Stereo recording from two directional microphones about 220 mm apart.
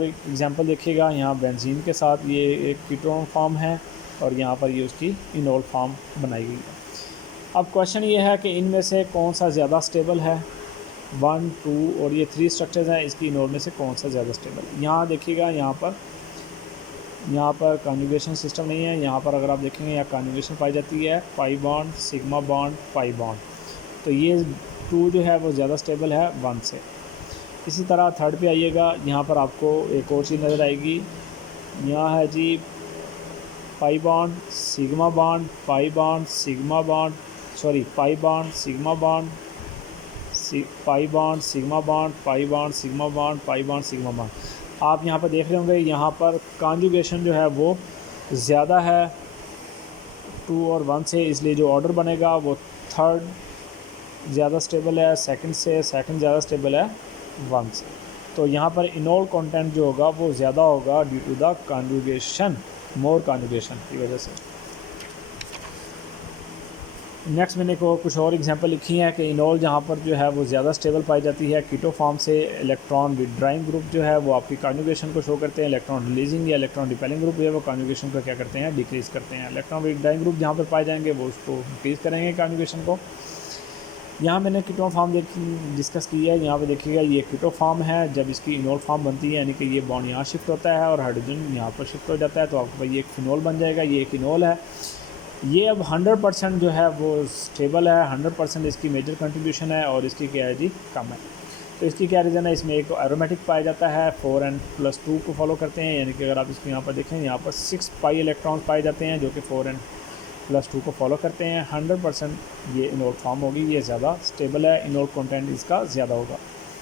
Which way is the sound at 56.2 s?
20° left (ahead or behind).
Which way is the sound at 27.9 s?
25° left (ahead or behind).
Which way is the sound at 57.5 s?
15° left (ahead or behind).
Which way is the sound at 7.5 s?
20° left (ahead or behind).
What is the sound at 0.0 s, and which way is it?
Speech, 20° left (ahead or behind).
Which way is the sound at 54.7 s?
20° left (ahead or behind).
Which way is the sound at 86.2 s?
15° left (ahead or behind).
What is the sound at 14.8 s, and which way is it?
Speech, 20° left (ahead or behind).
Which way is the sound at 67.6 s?
10° left (ahead or behind).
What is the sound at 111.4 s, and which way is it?
Speech, 15° left (ahead or behind).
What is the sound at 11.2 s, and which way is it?
Speech, 15° left (ahead or behind).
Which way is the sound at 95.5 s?
15° left (ahead or behind).